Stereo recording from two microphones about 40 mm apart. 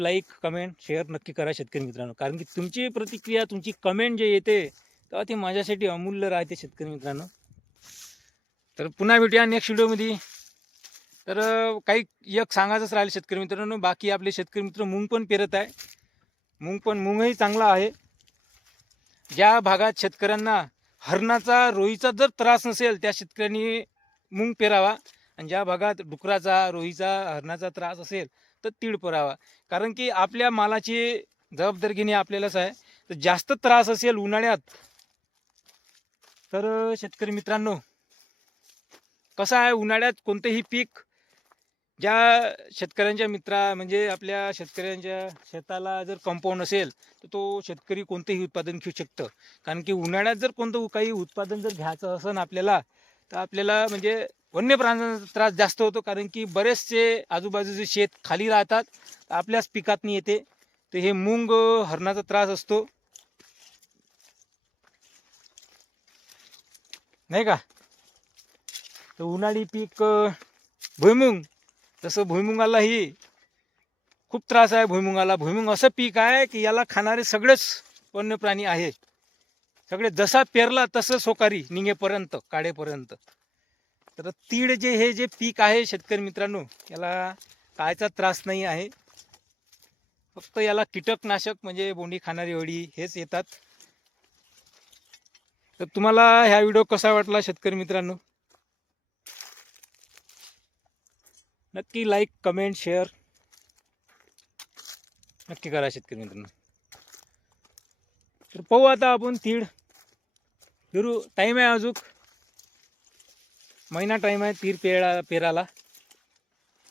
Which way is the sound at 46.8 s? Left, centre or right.
Centre.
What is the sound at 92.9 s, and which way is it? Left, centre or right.
Speech, right.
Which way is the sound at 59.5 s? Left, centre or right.
Right.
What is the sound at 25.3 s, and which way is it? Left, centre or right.
Speech, centre.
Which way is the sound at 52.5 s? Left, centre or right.
Right.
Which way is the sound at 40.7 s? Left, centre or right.
Right.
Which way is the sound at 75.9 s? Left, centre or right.
Centre.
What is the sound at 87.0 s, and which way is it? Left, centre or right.
Speech, right.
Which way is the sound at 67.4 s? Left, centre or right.
Right.